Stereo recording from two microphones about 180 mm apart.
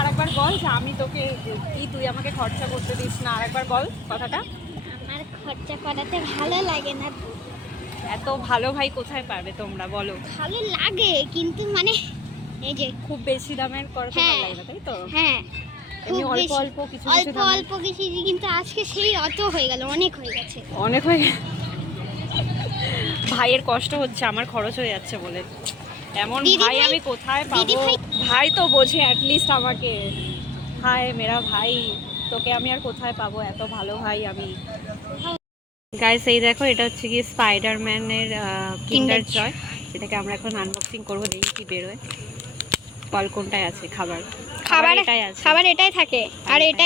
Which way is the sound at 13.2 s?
15° left (ahead or behind).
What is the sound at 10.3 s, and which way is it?
Speech, 35° right (ahead or behind).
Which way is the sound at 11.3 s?
35° right (ahead or behind).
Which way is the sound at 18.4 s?
35° right (ahead or behind).